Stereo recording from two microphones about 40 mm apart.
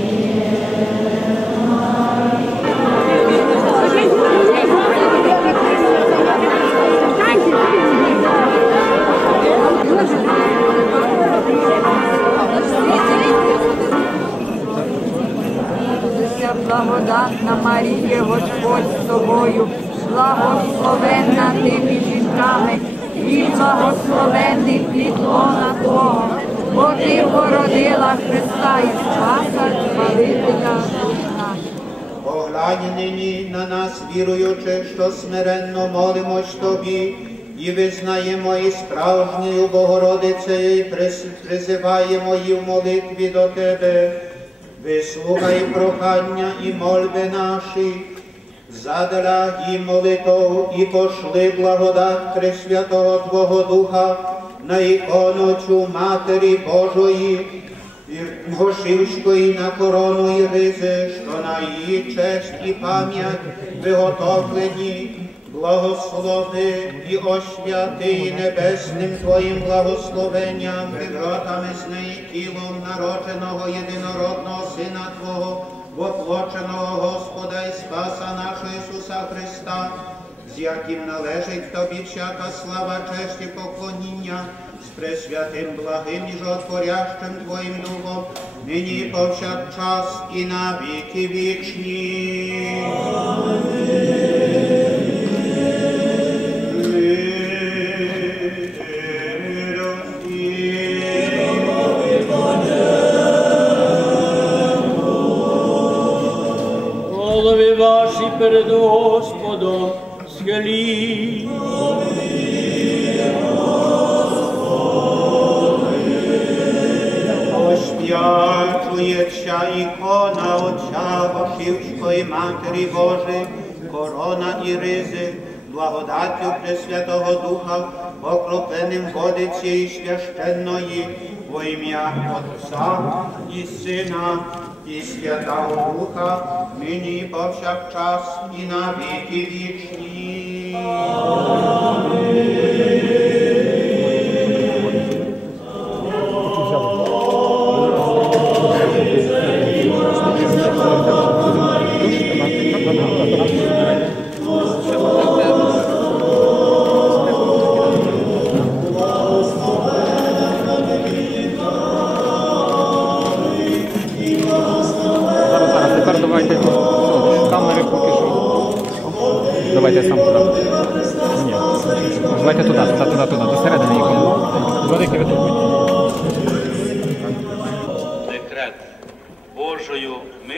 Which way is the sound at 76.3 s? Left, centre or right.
Centre.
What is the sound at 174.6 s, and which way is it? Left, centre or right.
Choir, centre.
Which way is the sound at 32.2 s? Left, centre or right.
Centre.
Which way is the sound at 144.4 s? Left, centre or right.
Centre.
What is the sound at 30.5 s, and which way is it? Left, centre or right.
Choir, right.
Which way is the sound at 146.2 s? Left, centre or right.
Centre.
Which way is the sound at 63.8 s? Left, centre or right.
Centre.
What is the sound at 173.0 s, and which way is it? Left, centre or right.
Music, centre.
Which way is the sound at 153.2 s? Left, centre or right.
Centre.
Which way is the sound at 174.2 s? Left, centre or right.
Centre.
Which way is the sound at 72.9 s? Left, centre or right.
Centre.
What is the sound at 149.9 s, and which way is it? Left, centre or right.
Choir, centre.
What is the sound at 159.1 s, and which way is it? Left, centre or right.
Choir, centre.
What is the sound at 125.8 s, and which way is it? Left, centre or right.
A man's voice, centre.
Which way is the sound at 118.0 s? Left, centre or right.
Centre.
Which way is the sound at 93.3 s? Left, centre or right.
Centre.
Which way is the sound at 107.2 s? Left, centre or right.
Centre.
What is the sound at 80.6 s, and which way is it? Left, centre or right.
A man's voice, centre.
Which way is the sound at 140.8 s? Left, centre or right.
Centre.